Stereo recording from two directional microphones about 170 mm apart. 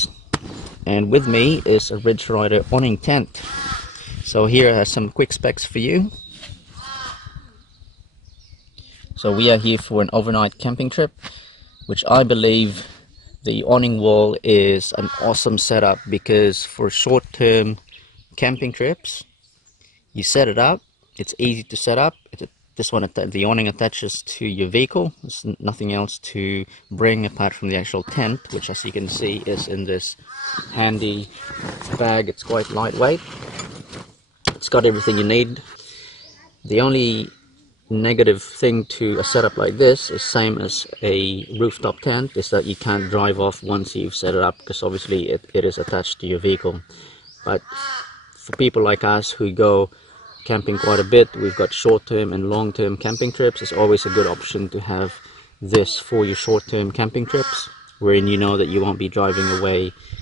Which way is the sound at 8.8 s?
35° left (ahead or behind).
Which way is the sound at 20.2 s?
50° left (ahead or behind).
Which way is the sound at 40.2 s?
30° left (ahead or behind).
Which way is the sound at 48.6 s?
35° left (ahead or behind).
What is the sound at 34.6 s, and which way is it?
Speech, 35° left (ahead or behind).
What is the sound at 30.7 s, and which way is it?
Speech, 35° left (ahead or behind).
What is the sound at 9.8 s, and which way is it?
Speech, 30° left (ahead or behind).